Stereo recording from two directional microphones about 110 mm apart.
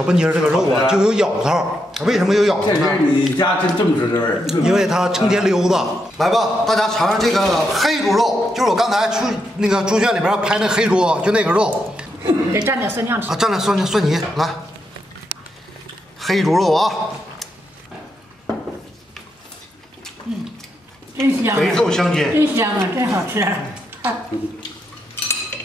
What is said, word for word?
半截这个肉啊，就有咬头。为什么有咬头呢？这是你家真正直的味儿，因为它成天溜达。来吧，大家尝尝这个黑猪肉，就是我刚才出那个猪圈里面拍那黑猪，就那个肉。得蘸点蒜酱吃。啊，蘸点蒜蒜泥来。黑猪肉啊。嗯，真香。肥瘦相间。真香啊，真好吃。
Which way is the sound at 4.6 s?
5° right (ahead or behind).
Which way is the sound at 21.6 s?
5° left (ahead or behind).